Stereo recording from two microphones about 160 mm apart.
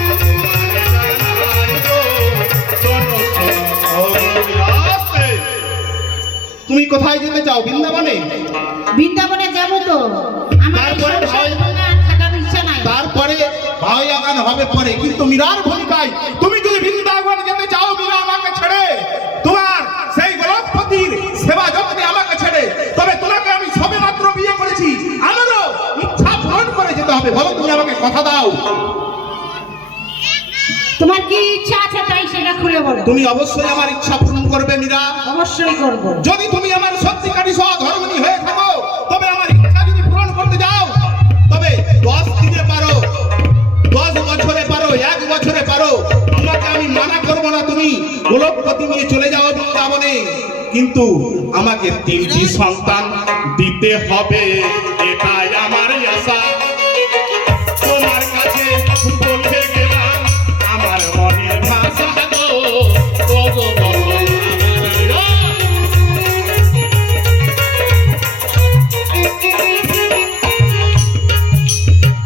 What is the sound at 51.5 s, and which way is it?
A man's voice, 65° right (ahead or behind).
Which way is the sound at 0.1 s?
55° right (ahead or behind).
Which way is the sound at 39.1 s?
55° right (ahead or behind).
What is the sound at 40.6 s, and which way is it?
Music, 65° right (ahead or behind).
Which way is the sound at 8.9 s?
50° right (ahead or behind).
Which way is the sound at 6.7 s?
50° right (ahead or behind).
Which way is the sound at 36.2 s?
75° right (ahead or behind).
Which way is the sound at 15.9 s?
30° right (ahead or behind).